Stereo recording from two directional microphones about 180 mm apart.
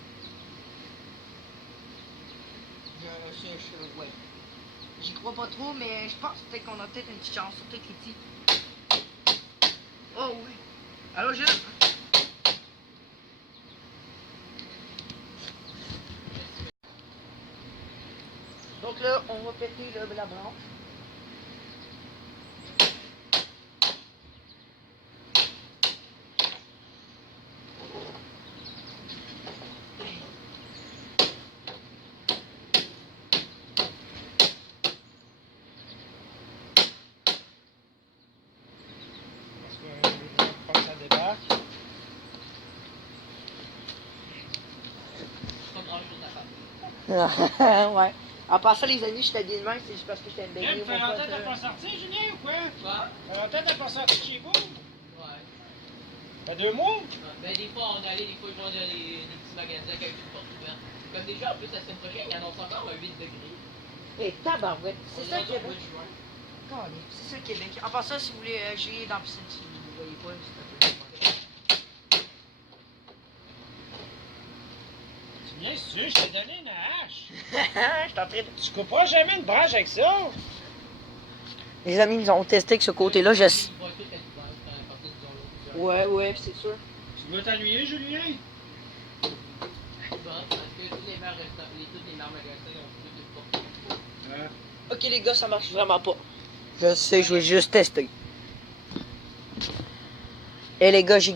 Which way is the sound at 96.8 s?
20° right (ahead or behind).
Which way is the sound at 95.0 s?
30° right (ahead or behind).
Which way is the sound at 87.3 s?
55° right (ahead or behind).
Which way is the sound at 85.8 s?
40° right (ahead or behind).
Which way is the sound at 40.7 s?
45° right (ahead or behind).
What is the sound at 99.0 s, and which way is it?
Vehicle, 10° left (ahead or behind).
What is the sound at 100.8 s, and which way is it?
Speech, centre (ahead or behind).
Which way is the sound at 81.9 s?
Centre (ahead or behind).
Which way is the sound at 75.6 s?
30° right (ahead or behind).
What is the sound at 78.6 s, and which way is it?
Speech, 35° right (ahead or behind).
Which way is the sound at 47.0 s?
25° right (ahead or behind).